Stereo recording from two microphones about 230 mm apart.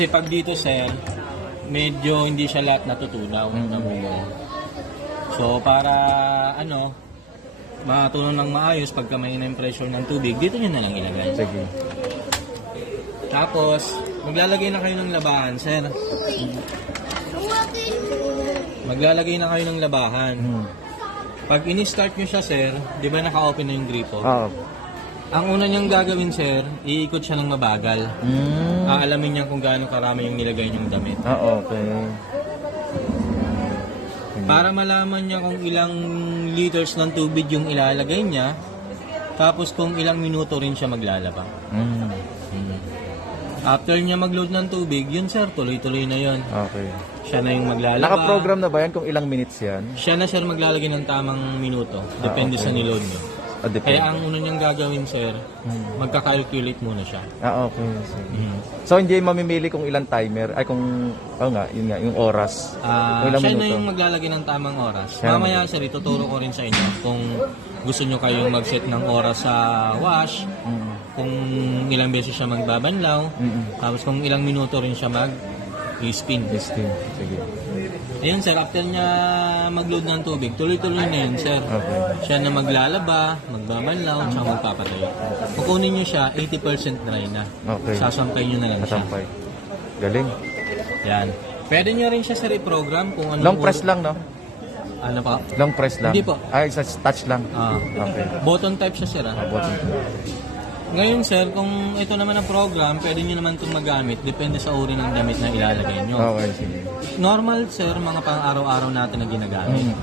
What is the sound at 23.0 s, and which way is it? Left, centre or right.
Speech, right.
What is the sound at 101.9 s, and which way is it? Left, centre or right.
Speech, right.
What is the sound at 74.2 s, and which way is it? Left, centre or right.
A man's voice, right.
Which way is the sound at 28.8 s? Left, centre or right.
Right.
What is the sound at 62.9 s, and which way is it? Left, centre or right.
A man's voice, right.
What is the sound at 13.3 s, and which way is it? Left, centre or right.
A man's voice, right.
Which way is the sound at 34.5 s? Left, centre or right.
Right.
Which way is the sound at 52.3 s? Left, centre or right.
Right.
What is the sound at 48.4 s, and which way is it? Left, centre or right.
A man's voice, centre.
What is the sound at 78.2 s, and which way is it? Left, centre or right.
A man's voice, right.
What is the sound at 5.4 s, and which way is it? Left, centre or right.
A man's voice, right.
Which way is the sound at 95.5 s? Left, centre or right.
Centre.